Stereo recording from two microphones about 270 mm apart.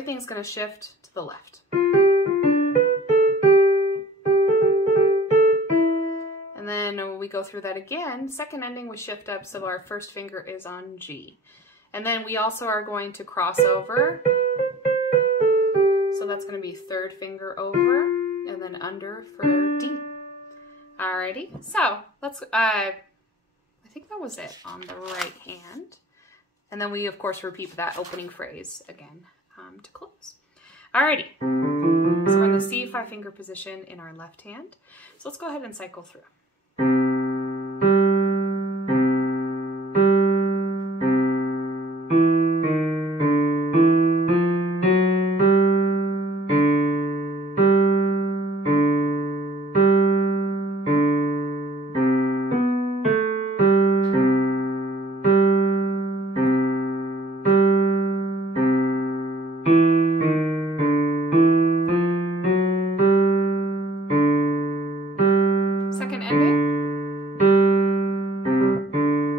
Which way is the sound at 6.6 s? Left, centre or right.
Centre.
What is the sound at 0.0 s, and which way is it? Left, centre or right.
A woman's voice, centre.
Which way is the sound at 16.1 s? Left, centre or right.
Centre.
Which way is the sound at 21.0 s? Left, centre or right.
Centre.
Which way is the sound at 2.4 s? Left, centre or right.
Left.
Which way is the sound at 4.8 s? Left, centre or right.
Right.